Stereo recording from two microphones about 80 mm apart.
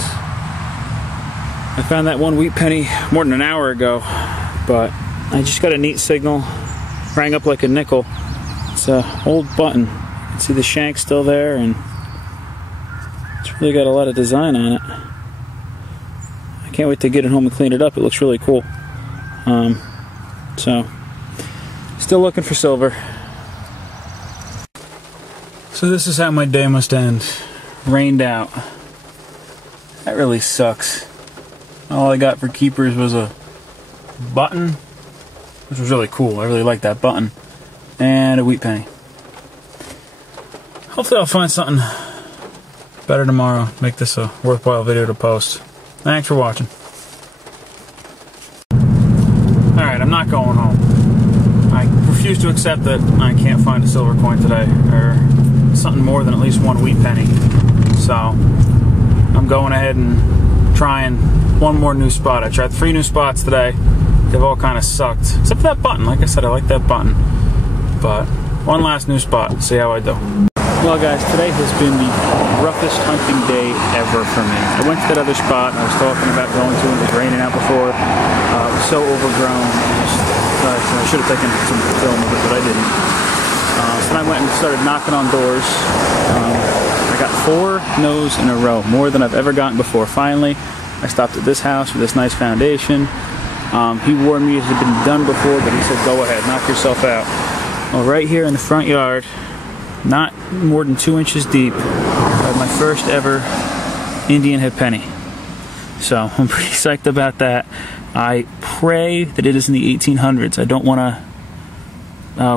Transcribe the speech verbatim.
I found that one wheat penny more than an hour ago, but I just got a neat signal. Rang up like a nickel. It's an old button. You can see the shank still there, and it's really got a lot of design on it. I can't wait to get it home and clean it up. It looks really cool. Um, so, still looking for silver. So this is how my day must end. Rained out. That really sucks. All I got for keepers was a button, which was really cool. I really like that button. And a wheat penny. Hopefully I'll find something better tomorrow. Make this a worthwhile video to post. Thanks for watching. Alright, I'm not going home. I refuse to accept that I can't find a silver coin today, or something more than at least one wheat penny. So, I'm going ahead and trying one more new spot. I tried three new spots today. They've all kind of sucked. Except for that button. Like I said, I like that button. But one last new spot. See how I do. Well guys, today has been the roughest hunting day ever for me. I went to that other spot I was talking about going to. It was raining out before. Uh, it was so overgrown. Just, uh, I should have taken some film of it, but I didn't. Uh, so then I went and started knocking on doors. Um, I got four no's in a row. More than I've ever gotten before. Finally, I stopped at this house with this nice foundation. Um, he warned me it had been done before, but he said, go ahead, knock yourself out. Well, right here in the front yard, not more than two inches deep, I had my first ever Indian head penny. So I'm pretty psyched about that. I pray that it is in the eighteen hundreds. I don't want to uh,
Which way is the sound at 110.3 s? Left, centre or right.
Centre.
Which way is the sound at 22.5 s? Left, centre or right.
Left.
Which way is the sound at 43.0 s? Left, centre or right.
Left.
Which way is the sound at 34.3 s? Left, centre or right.
Centre.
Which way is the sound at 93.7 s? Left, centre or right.
Centre.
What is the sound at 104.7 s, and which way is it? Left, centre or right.
Speech, centre.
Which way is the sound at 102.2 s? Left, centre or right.
Left.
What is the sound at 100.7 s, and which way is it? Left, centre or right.
Speech, left.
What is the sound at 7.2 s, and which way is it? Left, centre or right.
Speech, centre.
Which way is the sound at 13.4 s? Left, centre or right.
Centre.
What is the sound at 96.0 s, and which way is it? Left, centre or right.
Speech, left.